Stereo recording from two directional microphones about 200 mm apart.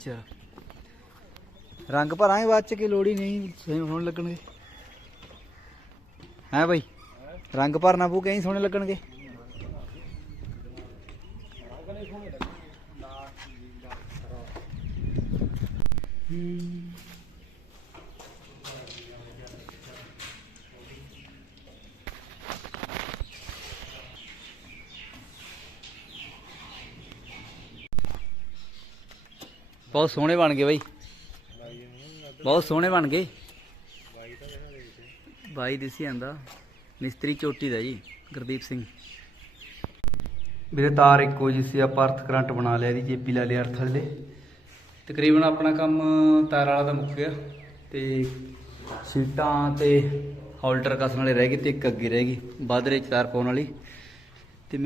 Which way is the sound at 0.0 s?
Centre (ahead or behind).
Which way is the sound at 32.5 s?
30° left (ahead or behind).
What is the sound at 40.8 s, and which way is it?
A man's voice, 10° left (ahead or behind).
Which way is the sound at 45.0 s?
Centre (ahead or behind).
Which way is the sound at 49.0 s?
15° left (ahead or behind).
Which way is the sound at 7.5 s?
15° left (ahead or behind).